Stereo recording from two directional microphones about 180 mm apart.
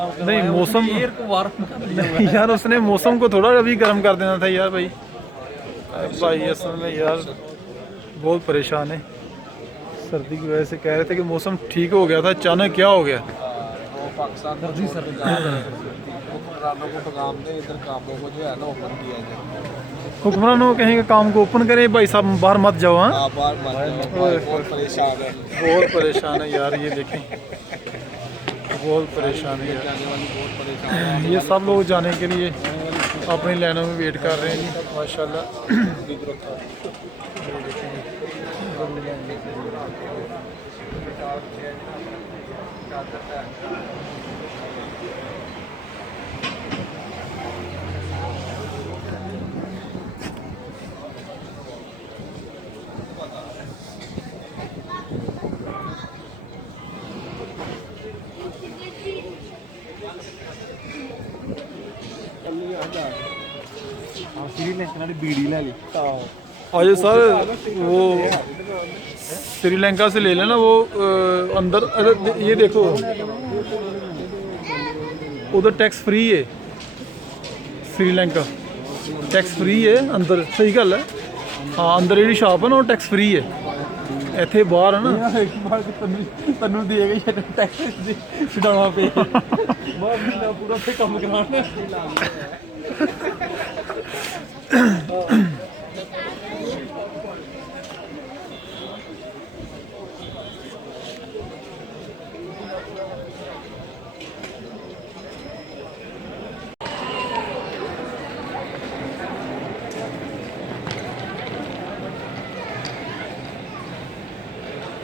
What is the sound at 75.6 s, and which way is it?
Speech, 15° right (ahead or behind).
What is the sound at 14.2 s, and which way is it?
Speech, 15° left (ahead or behind).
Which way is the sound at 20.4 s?
10° left (ahead or behind).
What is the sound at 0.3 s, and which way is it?
Speech, 10° left (ahead or behind).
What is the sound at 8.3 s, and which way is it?
Speech, 5° left (ahead or behind).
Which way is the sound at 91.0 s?
35° right (ahead or behind).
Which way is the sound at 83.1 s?
Centre (ahead or behind).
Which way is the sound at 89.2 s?
5° left (ahead or behind).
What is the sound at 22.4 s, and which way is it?
Speech, 15° left (ahead or behind).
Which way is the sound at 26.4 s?
5° left (ahead or behind).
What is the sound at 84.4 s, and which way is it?
Speech, 10° right (ahead or behind).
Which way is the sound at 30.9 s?
10° left (ahead or behind).